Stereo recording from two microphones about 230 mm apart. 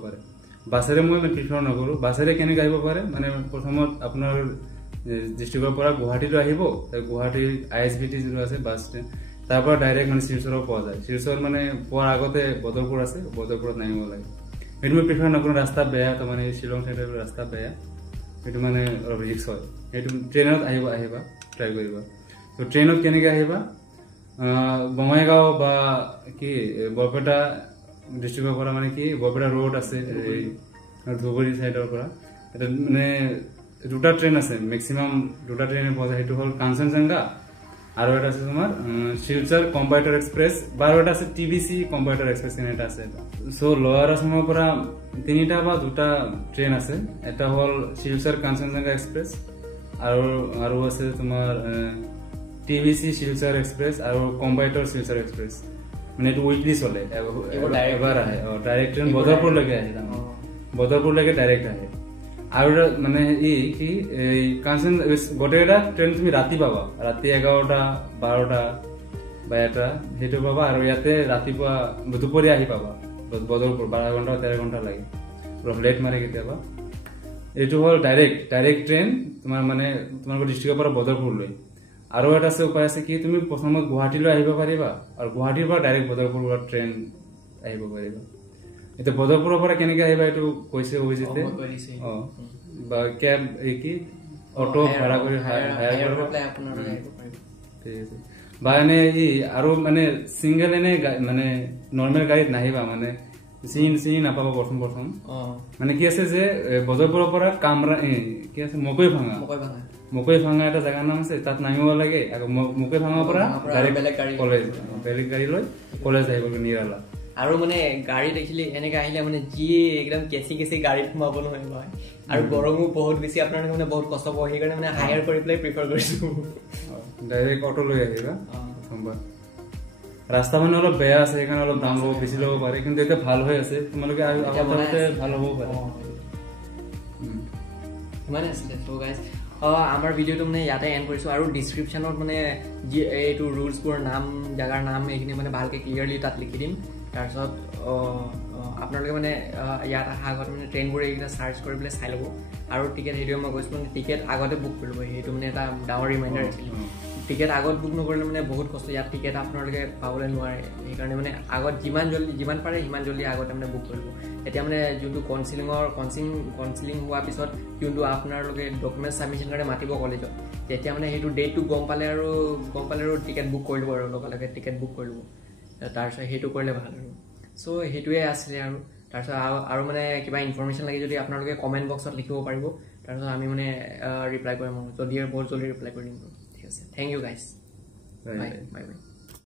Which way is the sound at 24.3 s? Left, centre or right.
Centre.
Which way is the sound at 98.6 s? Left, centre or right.
Centre.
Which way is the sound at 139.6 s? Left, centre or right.
Centre.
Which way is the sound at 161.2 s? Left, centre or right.
Centre.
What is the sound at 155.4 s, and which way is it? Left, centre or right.
Speech, centre.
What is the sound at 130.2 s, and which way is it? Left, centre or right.
Speech, centre.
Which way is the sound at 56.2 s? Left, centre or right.
Centre.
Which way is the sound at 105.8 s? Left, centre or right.
Centre.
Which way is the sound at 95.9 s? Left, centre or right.
Centre.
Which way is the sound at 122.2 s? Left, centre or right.
Centre.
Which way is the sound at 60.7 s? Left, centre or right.
Centre.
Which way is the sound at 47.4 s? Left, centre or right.
Centre.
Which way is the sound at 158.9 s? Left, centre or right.
Centre.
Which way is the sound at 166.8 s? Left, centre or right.
Centre.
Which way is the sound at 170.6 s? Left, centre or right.
Centre.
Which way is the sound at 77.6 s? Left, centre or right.
Centre.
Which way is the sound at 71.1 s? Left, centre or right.
Centre.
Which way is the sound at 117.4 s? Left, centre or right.
Right.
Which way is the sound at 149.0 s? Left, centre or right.
Centre.